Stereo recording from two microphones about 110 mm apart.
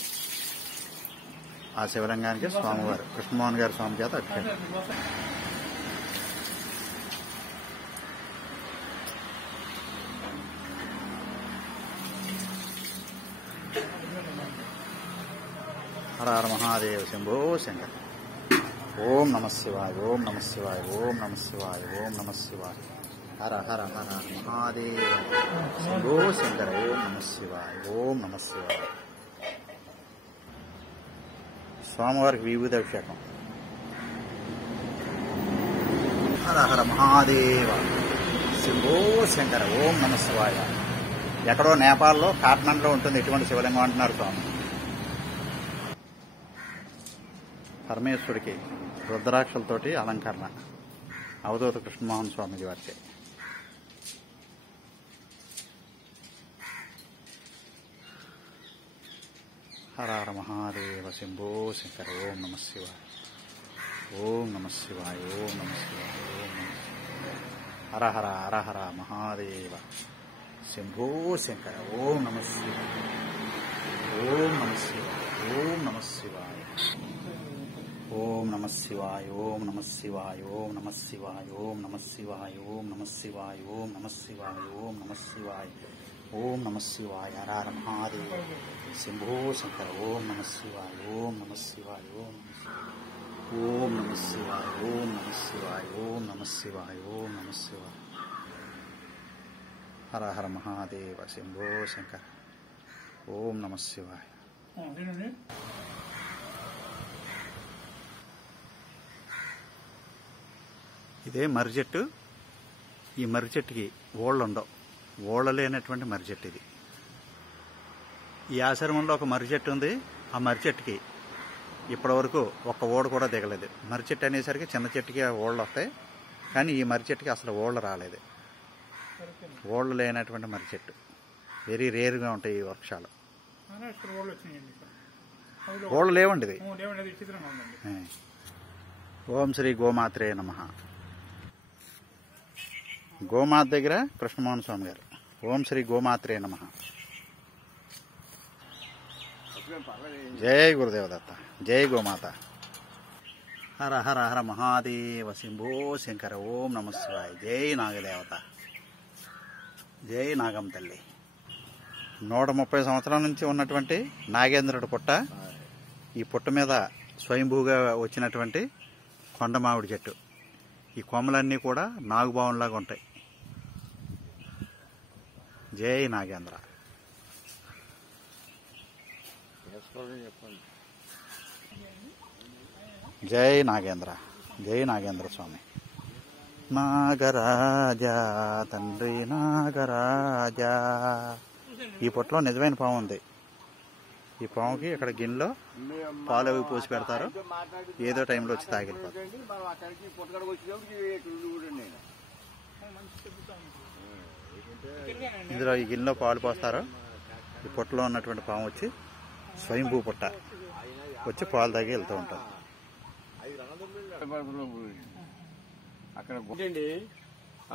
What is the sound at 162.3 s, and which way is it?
Speech, 15° right (ahead or behind).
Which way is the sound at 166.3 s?
15° right (ahead or behind).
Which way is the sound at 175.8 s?
10° right (ahead or behind).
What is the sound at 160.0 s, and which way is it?
Speech, centre (ahead or behind).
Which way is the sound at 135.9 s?
15° right (ahead or behind).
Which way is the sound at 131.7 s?
10° right (ahead or behind).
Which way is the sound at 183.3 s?
10° right (ahead or behind).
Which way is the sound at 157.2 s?
5° right (ahead or behind).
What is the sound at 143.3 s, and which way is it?
Speech, 15° right (ahead or behind).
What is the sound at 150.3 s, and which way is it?
Speech, centre (ahead or behind).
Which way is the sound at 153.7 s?
10° right (ahead or behind).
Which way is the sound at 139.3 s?
10° right (ahead or behind).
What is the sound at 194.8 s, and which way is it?
Speech, 10° right (ahead or behind).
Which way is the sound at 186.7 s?
20° right (ahead or behind).